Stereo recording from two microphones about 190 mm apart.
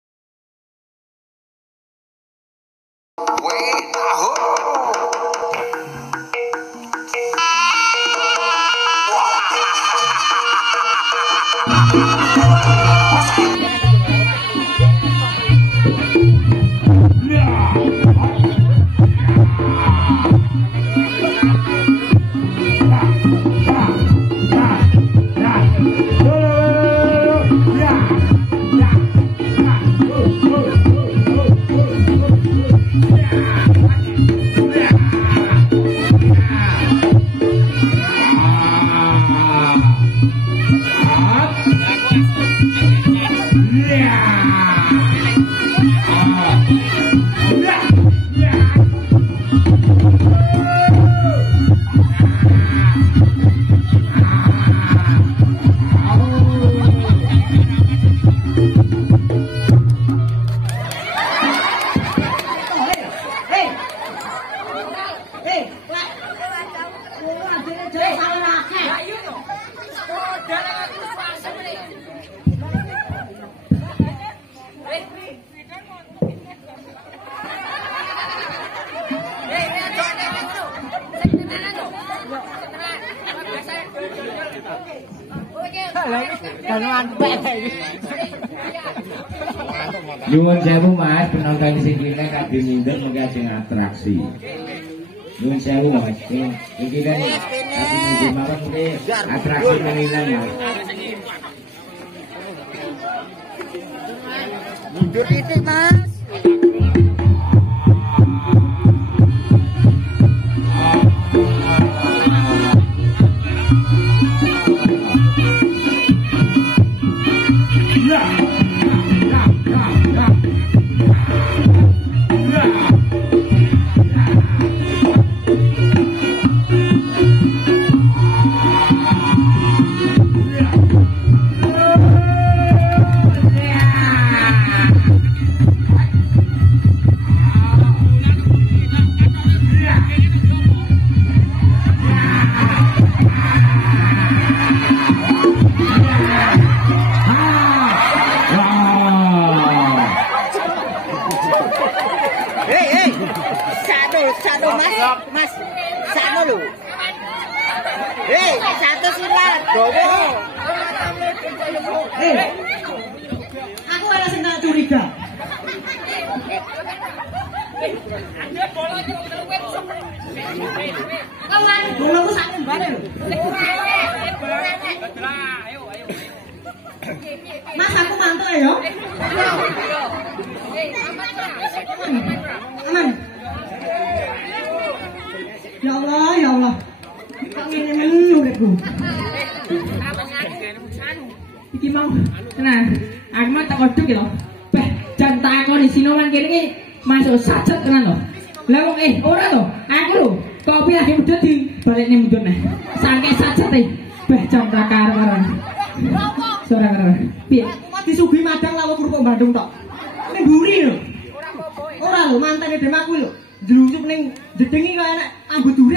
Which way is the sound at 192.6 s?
60° left (ahead or behind).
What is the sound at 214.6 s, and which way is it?
A woman's voice, 65° left (ahead or behind).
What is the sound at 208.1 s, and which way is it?
A woman's voice, 65° left (ahead or behind).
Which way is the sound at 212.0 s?
65° left (ahead or behind).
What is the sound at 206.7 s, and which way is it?
A woman's voice, 55° left (ahead or behind).